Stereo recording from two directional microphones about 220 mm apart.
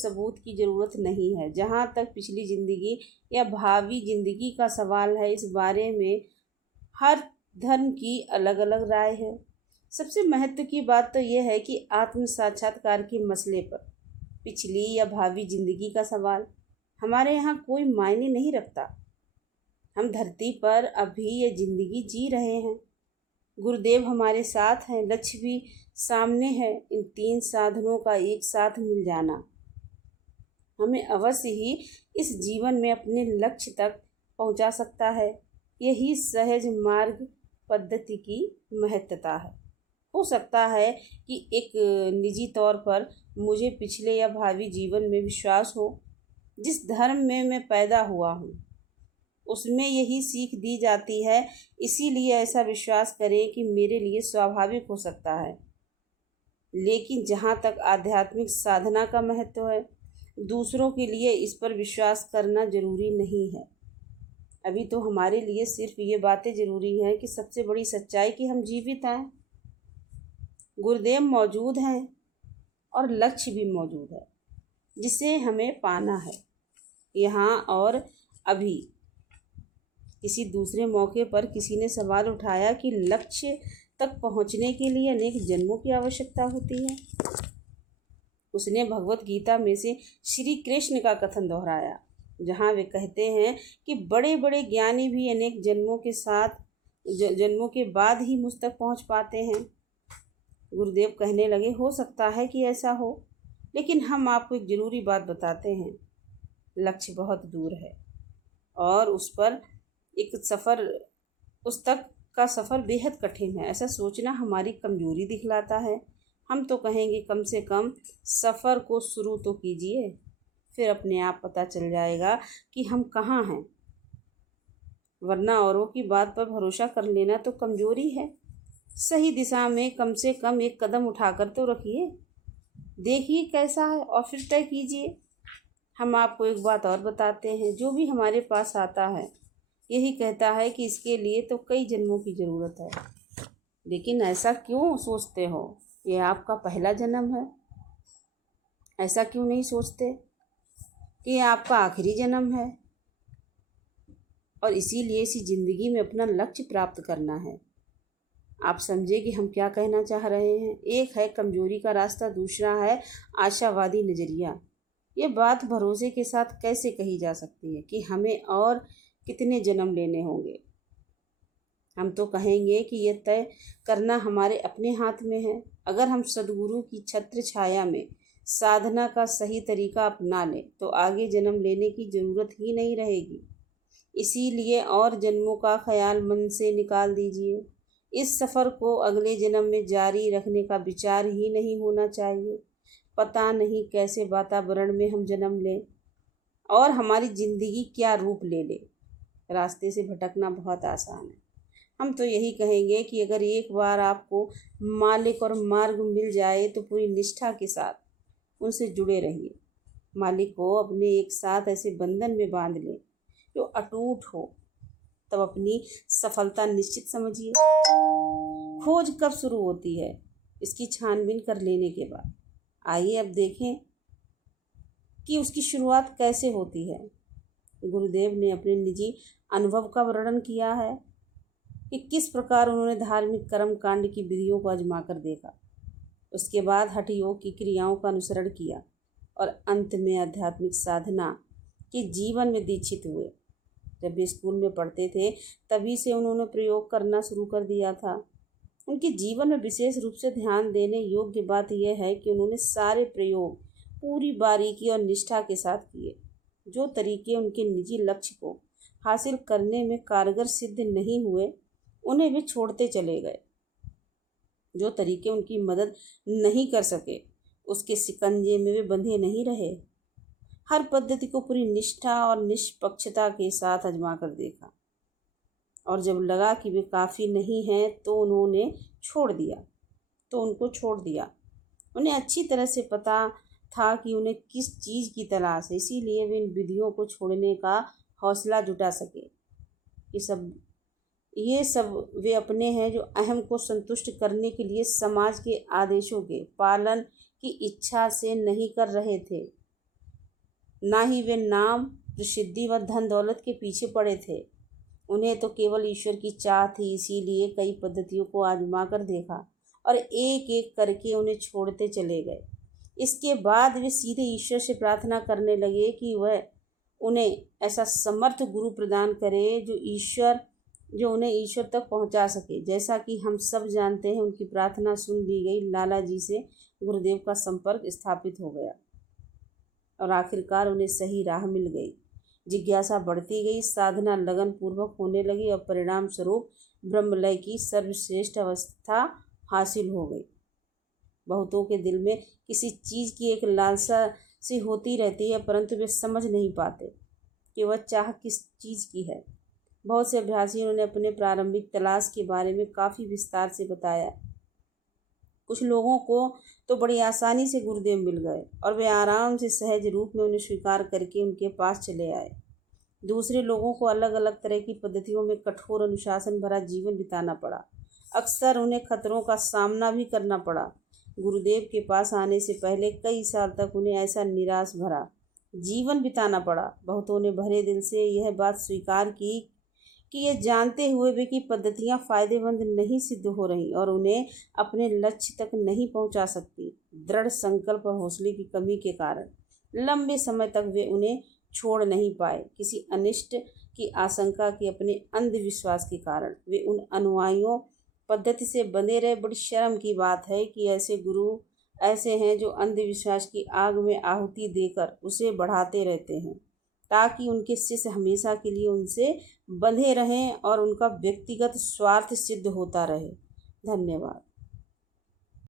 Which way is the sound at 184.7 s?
15° right (ahead or behind).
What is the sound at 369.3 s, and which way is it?
Speech, 15° right (ahead or behind).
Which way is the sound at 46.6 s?
15° right (ahead or behind).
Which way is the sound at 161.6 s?
15° right (ahead or behind).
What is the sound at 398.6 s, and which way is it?
Speech, 20° right (ahead or behind).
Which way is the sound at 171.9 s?
15° right (ahead or behind).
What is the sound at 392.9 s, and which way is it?
Speech, 15° right (ahead or behind).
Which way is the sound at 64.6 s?
20° right (ahead or behind).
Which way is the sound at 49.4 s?
20° right (ahead or behind).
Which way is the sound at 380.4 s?
20° right (ahead or behind).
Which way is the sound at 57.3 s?
20° right (ahead or behind).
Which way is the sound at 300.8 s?
15° right (ahead or behind).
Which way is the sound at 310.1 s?
35° right (ahead or behind).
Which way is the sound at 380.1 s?
15° right (ahead or behind).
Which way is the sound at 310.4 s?
15° right (ahead or behind).